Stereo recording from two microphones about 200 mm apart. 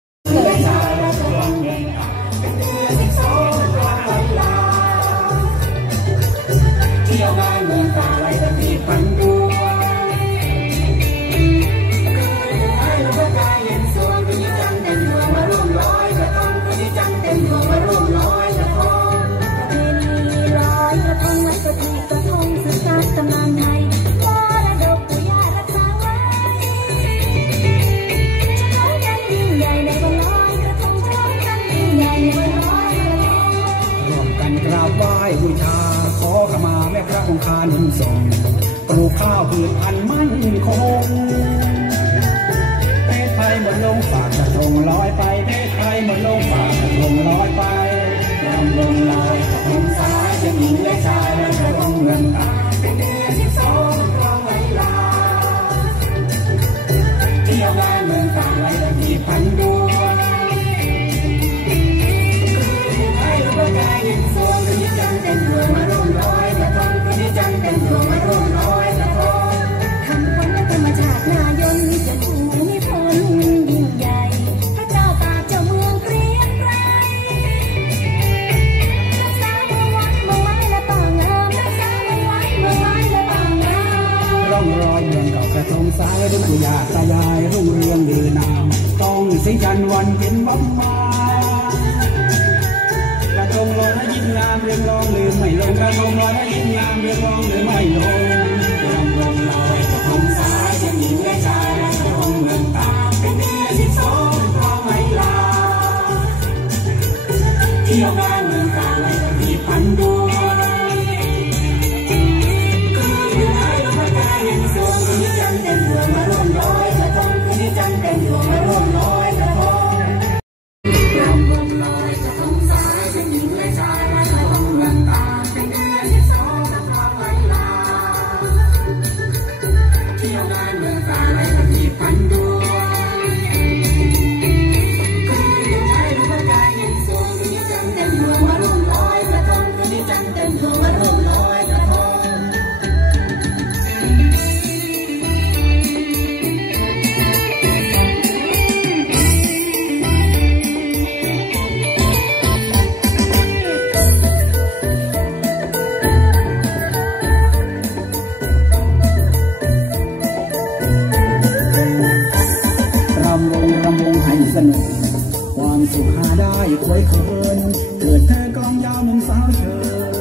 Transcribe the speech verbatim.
บูชาขอขมาแม่พระคงคานุ่งทรงปลูกข้าวพืชพันธุ์มั่นคงเพศไทยหมดลงฝากกระทงลอยไปเพศไทยหมดลงฝากกระทงลอยไปลำลงลอยกระทงสายจะหญิงและชายและกระทงเงินตาเป็นเดือนสิบสองกลางเวลาเที่ยวงานเมืองต่างไรละมีพันดวงสายรุ่งปู่ย่าตายายรุ่งเรืองลือนามต้องสีจันวันเพ็ญบัมมากระทงลอยและยิ้มงามเรียงร้องลืมไม่ลงกระทงลอยและยิ้มงามเรียงร้องลืมไม่ลงลำลงลอยกระทงสายจะหญิงและชายและกระทงเงินตาเป็นเดือนสิบสองกลางเวลาเที่ยวงานเมืองกาลและมีพันดวงความสุขหาได้ควยเคินเกิดเธอกองยาวหนุ่มสาวเธอ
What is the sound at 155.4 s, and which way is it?
Music, 10° right (ahead or behind).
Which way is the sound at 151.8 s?
25° right (ahead or behind).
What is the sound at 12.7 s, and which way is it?
Music, 50° right (ahead or behind).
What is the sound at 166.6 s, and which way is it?
Music, 15° right (ahead or behind).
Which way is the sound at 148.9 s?
45° right (ahead or behind).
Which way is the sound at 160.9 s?
10° right (ahead or behind).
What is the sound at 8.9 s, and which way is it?
Music, 45° right (ahead or behind).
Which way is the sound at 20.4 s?
50° right (ahead or behind).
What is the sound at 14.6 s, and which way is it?
Music, 55° right (ahead or behind).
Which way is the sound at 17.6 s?
55° right (ahead or behind).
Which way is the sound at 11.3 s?
50° right (ahead or behind).